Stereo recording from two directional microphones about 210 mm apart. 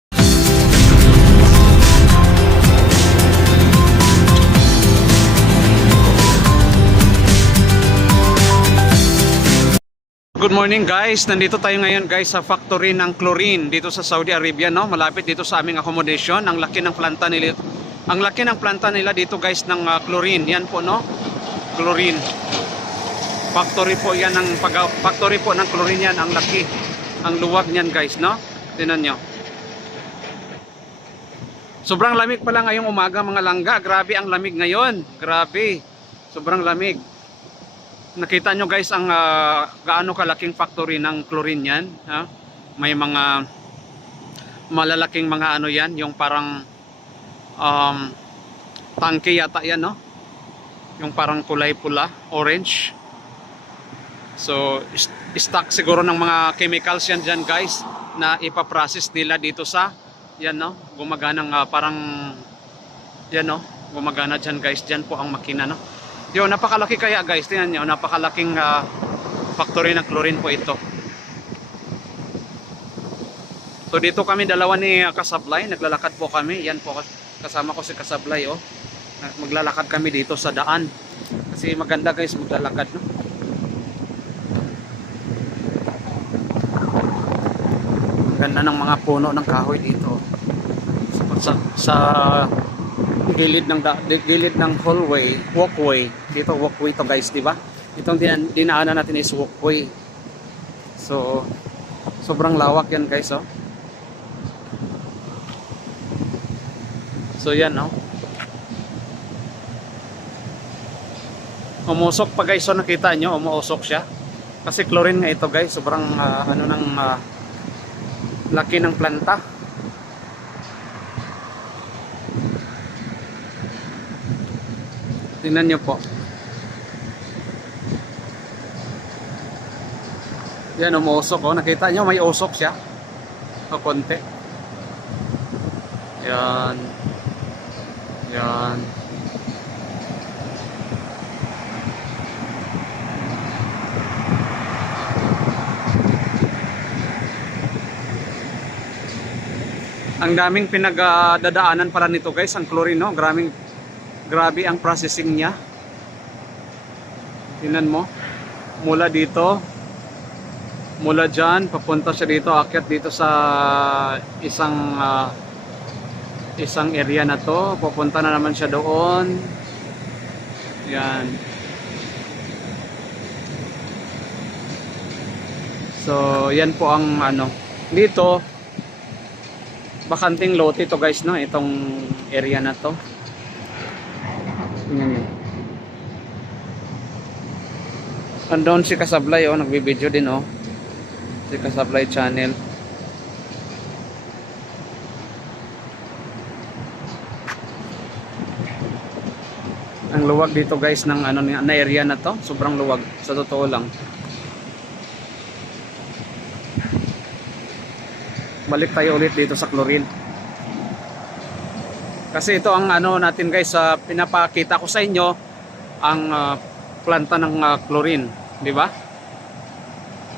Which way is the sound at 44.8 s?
5° right (ahead or behind).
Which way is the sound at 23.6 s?
Centre (ahead or behind).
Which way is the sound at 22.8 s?
25° right (ahead or behind).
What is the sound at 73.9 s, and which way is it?
Speech, centre (ahead or behind).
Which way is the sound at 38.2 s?
Centre (ahead or behind).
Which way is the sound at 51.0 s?
5° right (ahead or behind).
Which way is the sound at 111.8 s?
Centre (ahead or behind).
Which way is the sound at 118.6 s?
5° left (ahead or behind).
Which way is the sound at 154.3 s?
10° right (ahead or behind).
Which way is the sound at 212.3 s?
5° right (ahead or behind).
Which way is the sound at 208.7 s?
15° right (ahead or behind).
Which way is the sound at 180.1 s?
Centre (ahead or behind).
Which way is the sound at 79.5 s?
15° right (ahead or behind).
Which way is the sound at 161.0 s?
Centre (ahead or behind).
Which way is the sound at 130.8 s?
20° right (ahead or behind).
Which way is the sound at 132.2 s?
20° right (ahead or behind).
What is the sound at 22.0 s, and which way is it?
Vehicle, 5° right (ahead or behind).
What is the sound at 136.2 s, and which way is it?
Speech, 15° right (ahead or behind).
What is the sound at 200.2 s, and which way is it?
Speech, 15° right (ahead or behind).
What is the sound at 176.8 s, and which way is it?
Speech, 5° right (ahead or behind).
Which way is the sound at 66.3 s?
Centre (ahead or behind).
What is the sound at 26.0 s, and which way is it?
Speech, 10° right (ahead or behind).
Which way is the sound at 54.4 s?
5° right (ahead or behind).